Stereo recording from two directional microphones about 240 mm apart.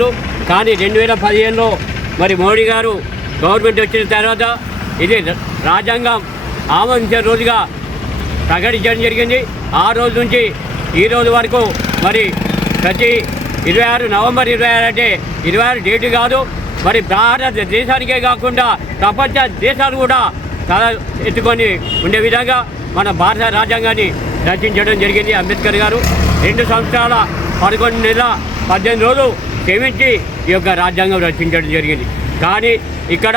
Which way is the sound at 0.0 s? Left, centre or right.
Centre.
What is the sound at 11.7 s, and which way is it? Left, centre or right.
Vehicle, centre.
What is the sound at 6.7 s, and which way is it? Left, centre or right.
Speech, right.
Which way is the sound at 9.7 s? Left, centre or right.
Right.